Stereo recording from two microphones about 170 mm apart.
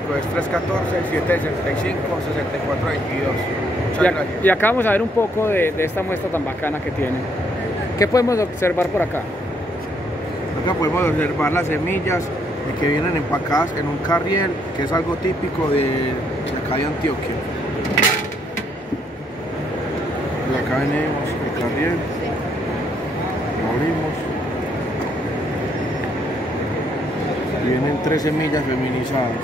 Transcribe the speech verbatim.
Es tres uno cuatro, siete seis cinco, seis cuatro dos dos. Muchas y, gracias. Y acá vamos a ver un poco de, de esta muestra tan bacana que tiene. ¿Qué podemos observar por acá? Acá podemos observar las semillas que vienen empacadas en un carriel, que es algo típico de, de acá de Antioquia. Y acá venimos el carriel, lo abrimos y vienen tres semillas feminizadas.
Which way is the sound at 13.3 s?
25° left (ahead or behind).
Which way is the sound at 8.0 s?
20° left (ahead or behind).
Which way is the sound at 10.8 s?
15° left (ahead or behind).